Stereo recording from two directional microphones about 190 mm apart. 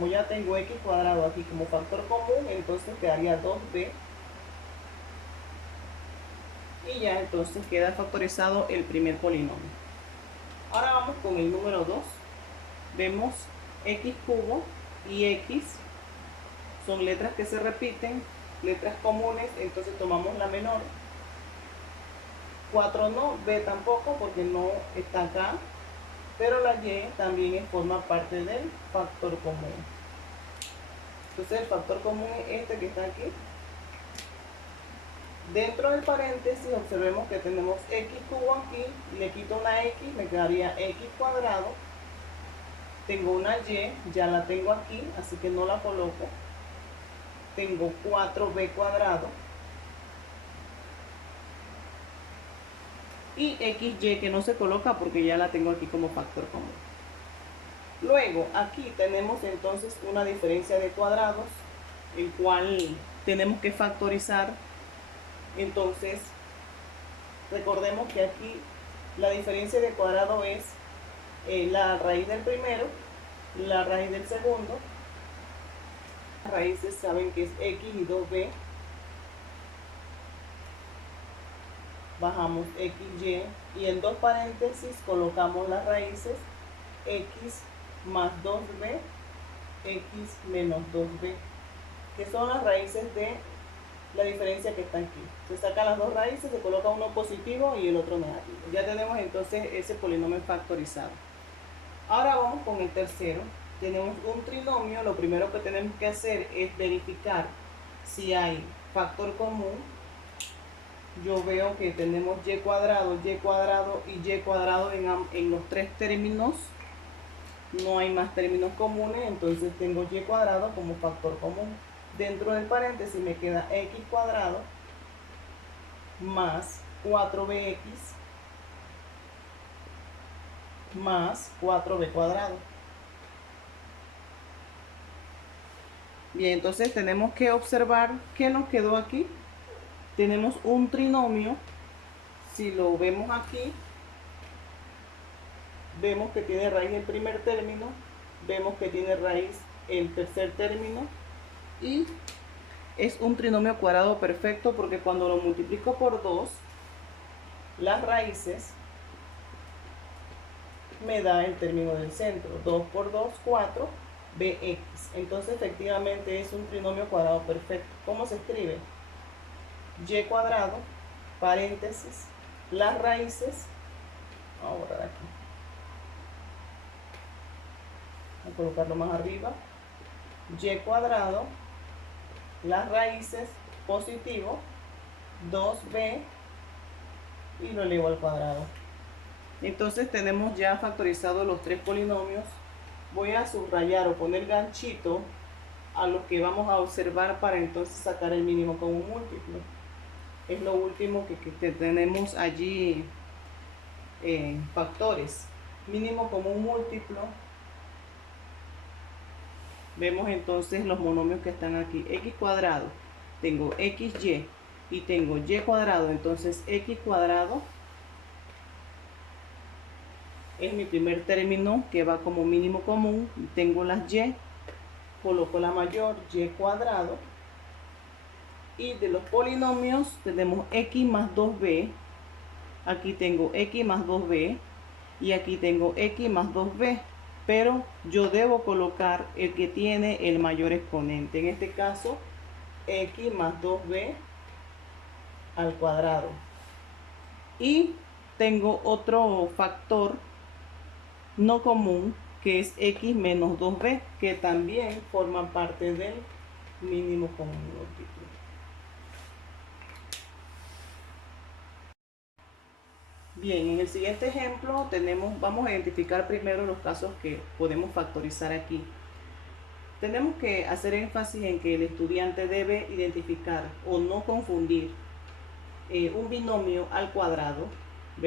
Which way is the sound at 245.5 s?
35° left (ahead or behind).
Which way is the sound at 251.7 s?
45° left (ahead or behind).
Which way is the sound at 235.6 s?
45° left (ahead or behind).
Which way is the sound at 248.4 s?
45° left (ahead or behind).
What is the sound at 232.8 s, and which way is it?
Speech, 45° left (ahead or behind).